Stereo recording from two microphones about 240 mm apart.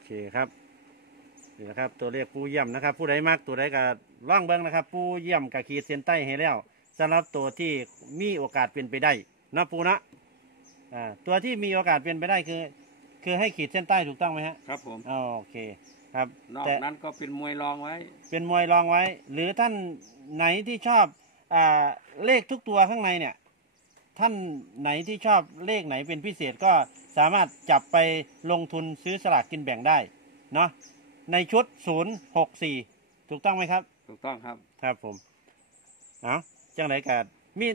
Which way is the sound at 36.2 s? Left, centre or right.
Right.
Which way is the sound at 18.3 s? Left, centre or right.
Right.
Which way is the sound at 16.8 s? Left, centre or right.
Centre.